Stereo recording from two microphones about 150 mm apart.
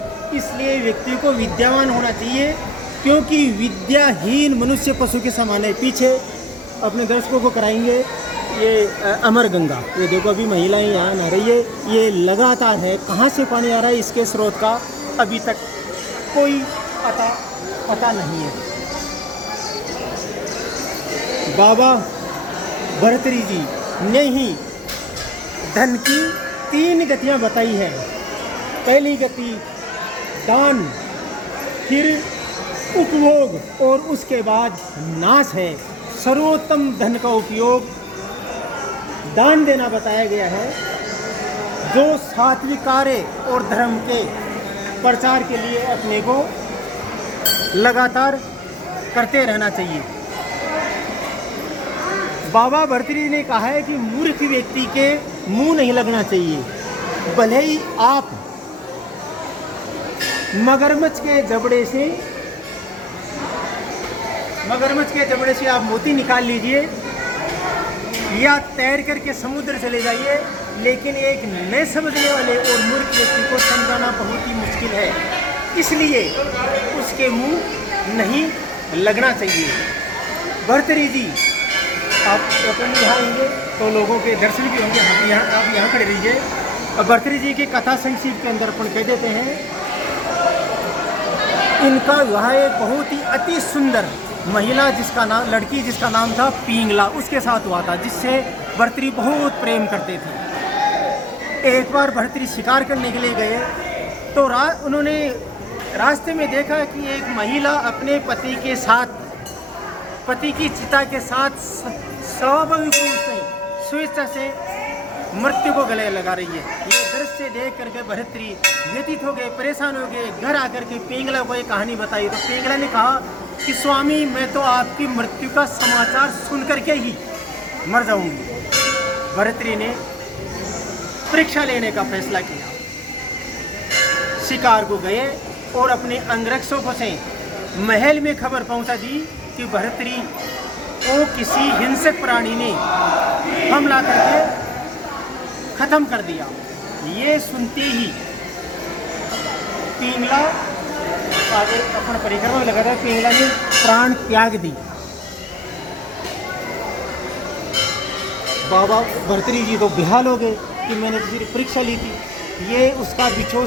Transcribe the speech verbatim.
इसलिए व्यक्ति को विद्यावान होना चाहिए, क्योंकि विद्याहीन मनुष्य पशु के समान है। पीछे अपने दर्शकों को कराएंगे ये अमर गंगा। ये देखो अभी महिलाएं यहाँ नहा रही है, ये लगातार है। कहाँ से पानी आ रहा है इसके स्रोत का अभी तक कोई पता पता नहीं है। बाबा भर्तृहरि जी ने ही धन की तीन गतियाँ बताई है। पहली गति दान, फिर उपभोग और उसके बाद नाश है। सर्वोत्तम धन का उपयोग दान देना बताया गया है, जो सात्विक कार्य और धर्म के प्रचार के लिए अपने को लगातार करते रहना चाहिए। बाबा भर्तृहरि ने कहा है कि मूर्ख व्यक्ति के मुंह नहीं लगना चाहिए। भले ही आप मगरमच्छ के जबड़े से मगरमच्छ के जबड़े से आप मोती निकाल लीजिए या तैर करके समुद्र चले जाइए, लेकिन एक न समझने वाले और मूर्ख व्यक्ति को समझाना बहुत ही मुश्किल है, इसलिए उसके मुंह नहीं लगना चाहिए। भर्तृहरि जी आप अपन यहाँ आएंगे तो लोगों के दर्शन भी होंगे। हम यहाँ आप यहाँ खड़े रहिए। अब भर्तृहरि जी की कथा संक्षिप्त के अंदर अपन कह देते हैं, इनका विवाह एक बहुत ही अति सुंदर महिला जिसका नाम लड़की जिसका नाम था पिंगला, उसके साथ हुआ था, जिससे भर्तृहरि बहुत प्रेम करते थे। एक बार भर्तृहरि शिकार करने के लिए गए तो रा उन्होंने रास्ते में देखा कि एक महिला अपने पति के साथ पति की चिता के साथ स्वाभाविक रूप से स्वेच्छा से मृत्यु को गले लगा रही है। ये दृश्य देख करके भर्तृहरि व्यतीत हो गए, परेशान हो गए। घर आकर के पिंगला को एक कहानी बताई तो पिंगला ने कहा कि स्वामी मैं तो आपकी मृत्यु का समाचार सुन करके ही मर जाऊंगी। भर्तृहरि ने परीक्षा लेने का फैसला किया, शिकार को गए और अपने अंगरक्षकों से महल में खबर पहुंचा दी कि भर्तृहरि को किसी हिंसक प्राणी ने हमला करके खत्म कर दिया। ये सुनते ही पिंगला आगे अपना परिक्रमा में लगा था। पिंगला ने प्राण त्याग दी। बाबा भर्तृहरि जी तो बेहाल हो गए कि मैंने तो सिर्फ परीक्षा ली थी। ये उसका बिछो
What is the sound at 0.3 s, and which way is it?
Speech, 50° right (ahead or behind).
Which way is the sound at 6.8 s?
45° right (ahead or behind).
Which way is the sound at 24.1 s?
25° right (ahead or behind).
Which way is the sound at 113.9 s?
Centre (ahead or behind).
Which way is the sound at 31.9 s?
45° right (ahead or behind).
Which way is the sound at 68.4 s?
15° left (ahead or behind).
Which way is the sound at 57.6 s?
Centre (ahead or behind).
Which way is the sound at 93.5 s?
Centre (ahead or behind).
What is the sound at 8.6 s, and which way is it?
Speech, 30° right (ahead or behind).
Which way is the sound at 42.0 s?
45° right (ahead or behind).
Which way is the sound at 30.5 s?
50° right (ahead or behind).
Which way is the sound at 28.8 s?
40° right (ahead or behind).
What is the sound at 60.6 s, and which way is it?
Speech, 40° right (ahead or behind).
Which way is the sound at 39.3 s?
50° right (ahead or behind).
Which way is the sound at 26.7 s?
55° right (ahead or behind).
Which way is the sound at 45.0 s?
55° right (ahead or behind).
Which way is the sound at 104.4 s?
10° left (ahead or behind).